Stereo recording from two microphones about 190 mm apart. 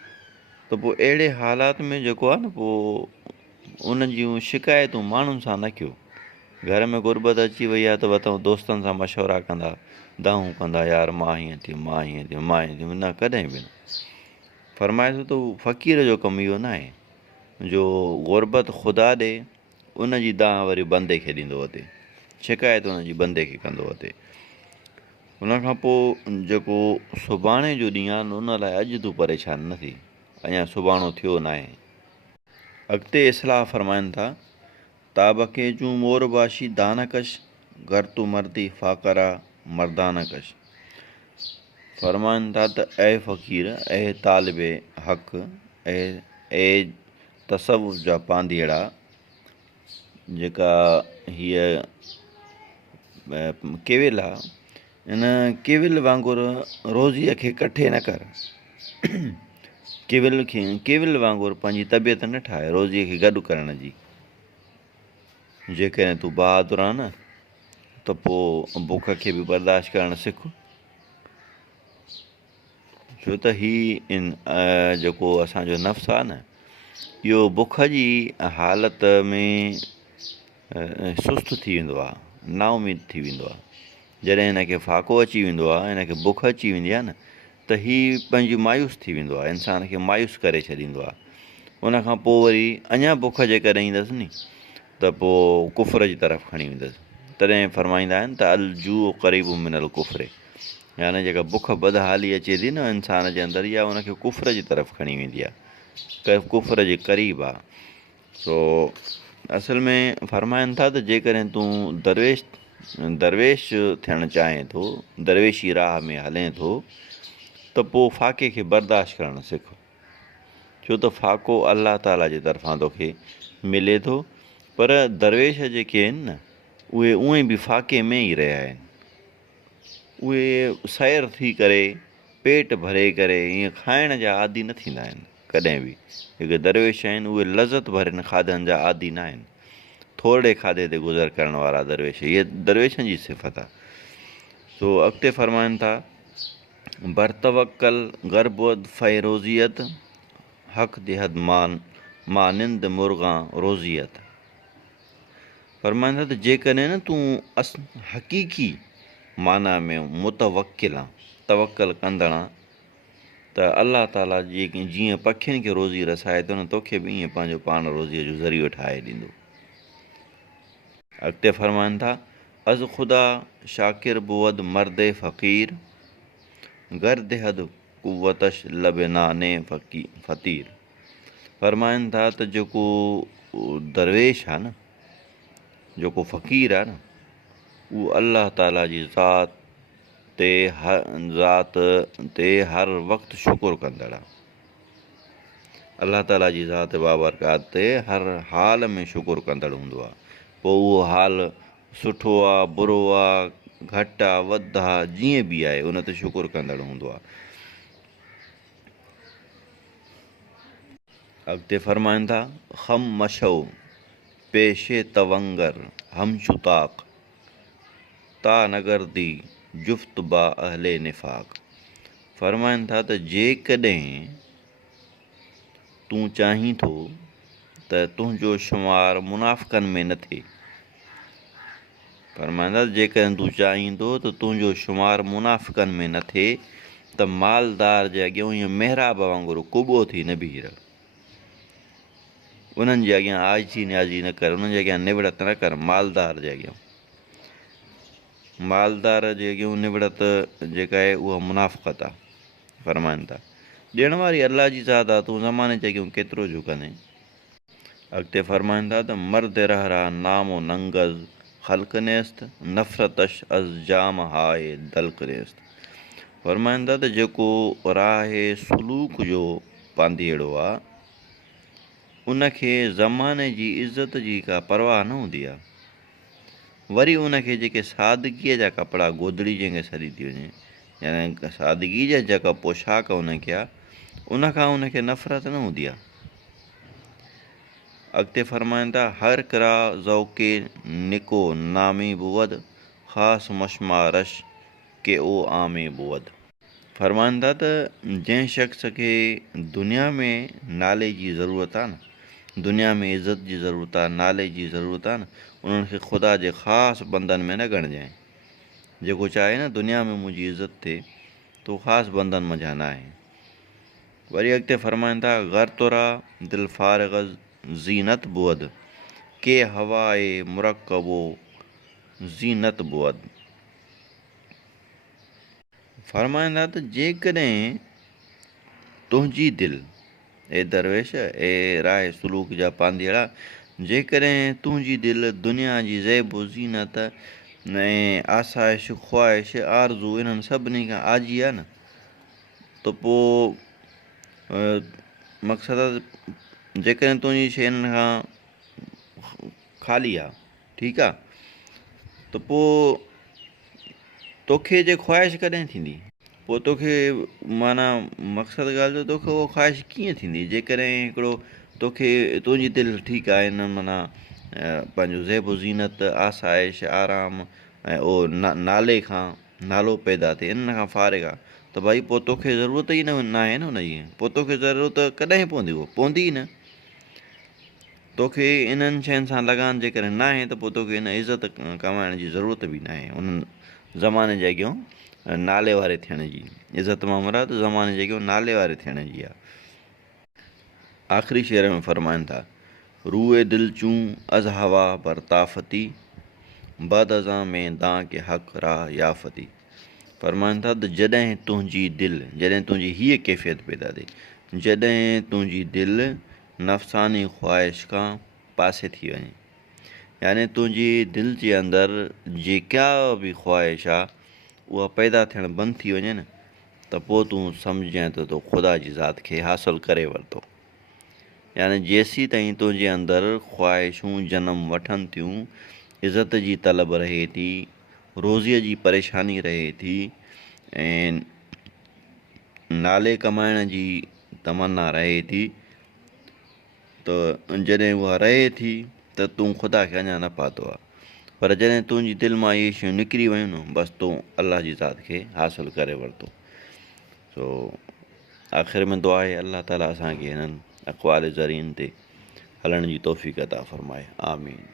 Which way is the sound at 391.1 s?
55° right (ahead or behind).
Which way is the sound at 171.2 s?
50° right (ahead or behind).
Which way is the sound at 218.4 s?
55° right (ahead or behind).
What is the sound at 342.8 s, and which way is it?
Speech, 60° right (ahead or behind).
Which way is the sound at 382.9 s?
60° right (ahead or behind).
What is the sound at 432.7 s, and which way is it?
Speech, 60° right (ahead or behind).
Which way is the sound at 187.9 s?
55° right (ahead or behind).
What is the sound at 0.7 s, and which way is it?
Speech, 50° right (ahead or behind).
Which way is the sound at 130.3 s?
50° right (ahead or behind).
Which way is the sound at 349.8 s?
40° right (ahead or behind).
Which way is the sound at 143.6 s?
50° right (ahead or behind).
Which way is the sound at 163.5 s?
50° right (ahead or behind).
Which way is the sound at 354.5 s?
50° right (ahead or behind).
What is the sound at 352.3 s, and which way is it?
Speech, 55° right (ahead or behind).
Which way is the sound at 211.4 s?
55° right (ahead or behind).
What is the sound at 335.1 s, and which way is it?
Speech, 55° right (ahead or behind).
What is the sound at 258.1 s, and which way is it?
A man's voice, 55° right (ahead or behind).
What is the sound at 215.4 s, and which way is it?
Speech, 55° right (ahead or behind).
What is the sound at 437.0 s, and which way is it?
Speech, 60° right (ahead or behind).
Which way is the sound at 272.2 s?
50° right (ahead or behind).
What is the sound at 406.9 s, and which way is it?
Speech, 60° right (ahead or behind).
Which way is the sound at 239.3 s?
55° right (ahead or behind).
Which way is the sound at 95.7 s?
45° right (ahead or behind).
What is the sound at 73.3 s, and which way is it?
Speech, 45° right (ahead or behind).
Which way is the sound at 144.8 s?
55° right (ahead or behind).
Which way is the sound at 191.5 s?
50° right (ahead or behind).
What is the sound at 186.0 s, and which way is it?
Speech, 55° right (ahead or behind).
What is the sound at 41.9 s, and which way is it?
Speech, 30° right (ahead or behind).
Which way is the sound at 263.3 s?
55° right (ahead or behind).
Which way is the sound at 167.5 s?
55° right (ahead or behind).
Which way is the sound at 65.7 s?
45° right (ahead or behind).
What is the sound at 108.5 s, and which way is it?
Speech, 60° right (ahead or behind).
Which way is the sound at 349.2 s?
60° right (ahead or behind).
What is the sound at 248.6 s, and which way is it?
Speech, 55° right (ahead or behind).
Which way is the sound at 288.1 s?
60° right (ahead or behind).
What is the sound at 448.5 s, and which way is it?
Speech, 45° right (ahead or behind).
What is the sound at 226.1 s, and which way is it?
Speech, 55° right (ahead or behind).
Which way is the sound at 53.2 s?
40° right (ahead or behind).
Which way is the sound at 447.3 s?
60° right (ahead or behind).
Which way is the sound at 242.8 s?
55° right (ahead or behind).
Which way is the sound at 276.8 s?
55° right (ahead or behind).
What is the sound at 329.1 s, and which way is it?
Speech, 55° right (ahead or behind).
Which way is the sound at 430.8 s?
60° right (ahead or behind).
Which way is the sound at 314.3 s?
50° right (ahead or behind).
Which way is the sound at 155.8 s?
50° right (ahead or behind).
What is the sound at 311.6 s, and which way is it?
Speech, 60° right (ahead or behind).